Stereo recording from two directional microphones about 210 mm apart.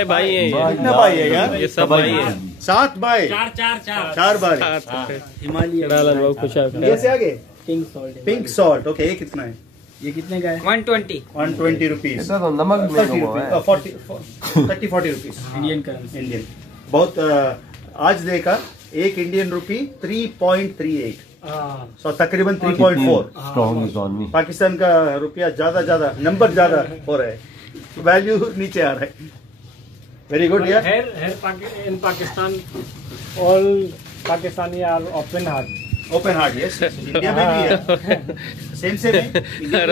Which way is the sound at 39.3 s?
20° left (ahead or behind).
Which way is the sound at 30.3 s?
20° left (ahead or behind).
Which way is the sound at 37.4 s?
15° left (ahead or behind).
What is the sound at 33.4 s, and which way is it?
Speech, 30° left (ahead or behind).